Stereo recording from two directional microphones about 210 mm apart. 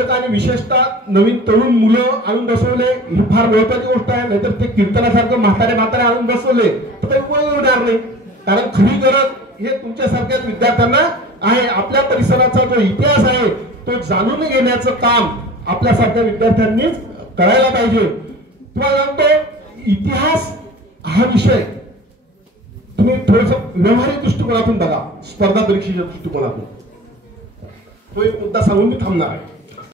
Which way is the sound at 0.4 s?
50° right (ahead or behind).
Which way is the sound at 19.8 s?
50° right (ahead or behind).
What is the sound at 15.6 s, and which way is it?
A man's voice, 50° right (ahead or behind).